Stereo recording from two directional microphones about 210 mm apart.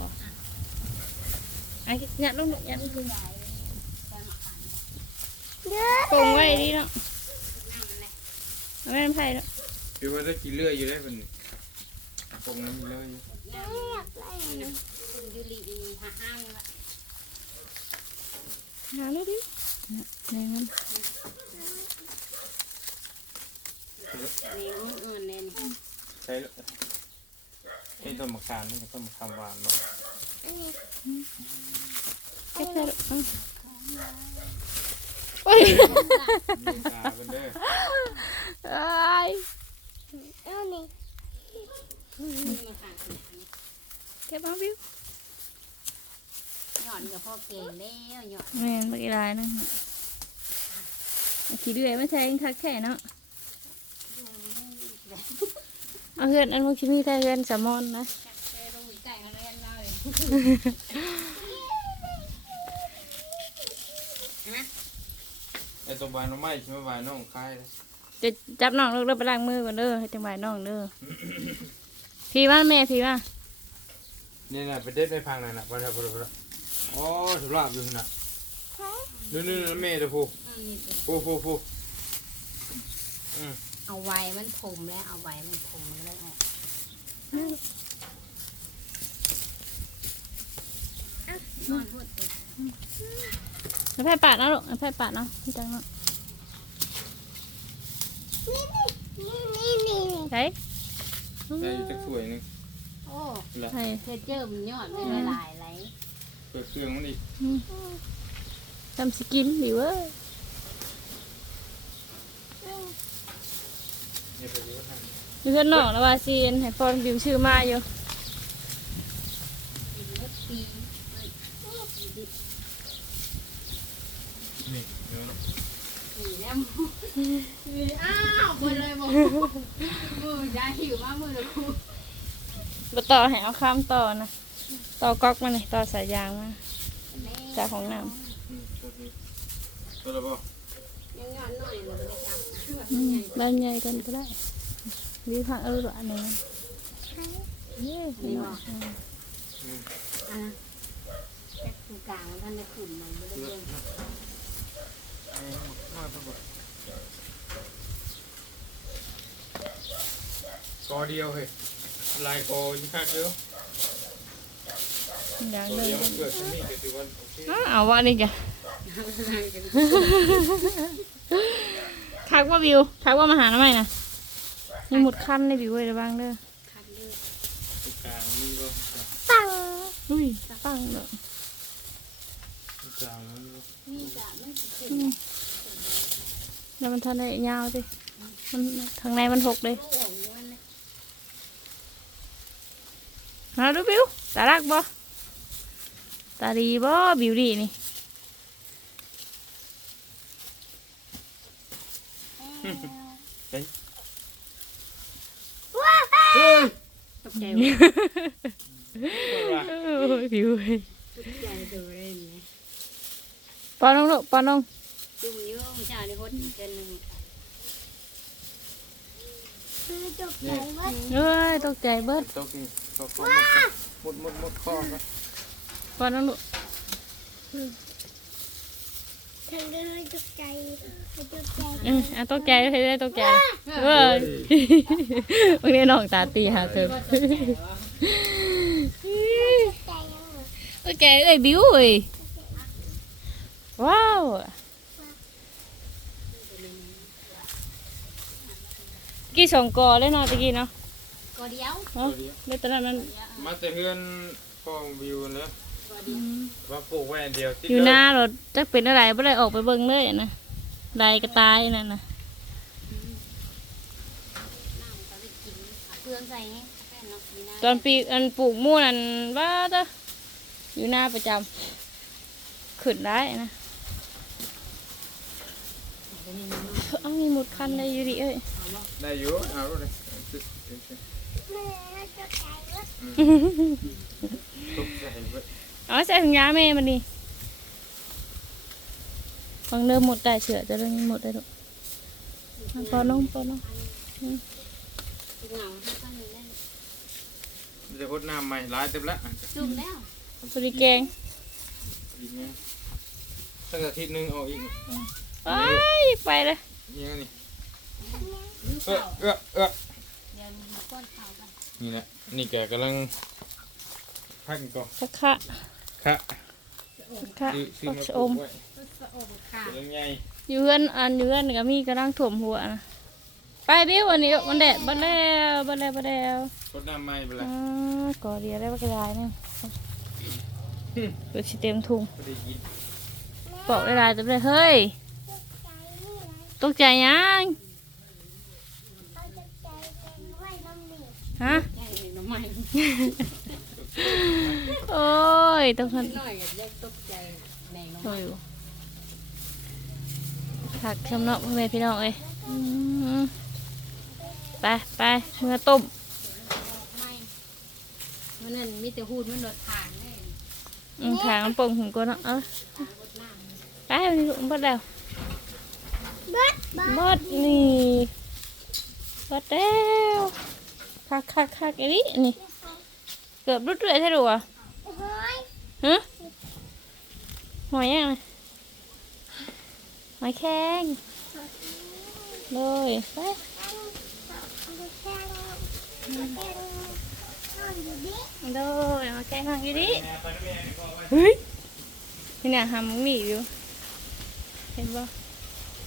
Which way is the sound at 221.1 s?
10° left (ahead or behind).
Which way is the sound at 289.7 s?
20° right (ahead or behind).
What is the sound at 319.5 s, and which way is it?
Speech, 45° left (ahead or behind).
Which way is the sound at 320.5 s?
15° right (ahead or behind).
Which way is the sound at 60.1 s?
10° right (ahead or behind).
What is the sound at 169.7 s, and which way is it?
Humming, 20° right (ahead or behind).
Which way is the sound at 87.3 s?
40° left (ahead or behind).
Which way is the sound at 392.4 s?
10° right (ahead or behind).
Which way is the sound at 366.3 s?
35° right (ahead or behind).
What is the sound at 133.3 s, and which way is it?
Speech, 25° right (ahead or behind).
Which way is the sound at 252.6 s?
30° right (ahead or behind).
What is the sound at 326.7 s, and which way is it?
Speech, 25° left (ahead or behind).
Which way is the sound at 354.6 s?
Centre (ahead or behind).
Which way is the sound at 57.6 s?
25° right (ahead or behind).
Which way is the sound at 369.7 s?
10° right (ahead or behind).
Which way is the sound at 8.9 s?
40° left (ahead or behind).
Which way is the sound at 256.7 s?
5° left (ahead or behind).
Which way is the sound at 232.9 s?
Centre (ahead or behind).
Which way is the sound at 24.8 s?
40° left (ahead or behind).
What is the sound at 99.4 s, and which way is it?
Child singing, 45° left (ahead or behind).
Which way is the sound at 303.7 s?
5° left (ahead or behind).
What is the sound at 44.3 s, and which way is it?
Speech, 50° left (ahead or behind).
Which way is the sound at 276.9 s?
20° left (ahead or behind).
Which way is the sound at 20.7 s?
15° left (ahead or behind).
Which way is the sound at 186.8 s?
30° right (ahead or behind).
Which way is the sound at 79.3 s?
40° right (ahead or behind).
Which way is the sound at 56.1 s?
40° left (ahead or behind).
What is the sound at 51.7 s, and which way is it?
Speech, 45° left (ahead or behind).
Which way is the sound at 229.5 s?
55° right (ahead or behind).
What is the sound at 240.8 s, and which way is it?
A woman's voice, 45° right (ahead or behind).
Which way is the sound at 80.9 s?
25° left (ahead or behind).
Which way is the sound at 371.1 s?
20° right (ahead or behind).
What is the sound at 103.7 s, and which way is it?
Speech, 15° right (ahead or behind).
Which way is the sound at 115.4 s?
25° right (ahead or behind).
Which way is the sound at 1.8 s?
40° left (ahead or behind).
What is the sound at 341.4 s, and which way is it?
Speech, centre (ahead or behind).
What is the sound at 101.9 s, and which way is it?
Speech, 55° right (ahead or behind).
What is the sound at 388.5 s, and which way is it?
A woman's voice, 5° right (ahead or behind).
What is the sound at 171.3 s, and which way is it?
Speech, 30° right (ahead or behind).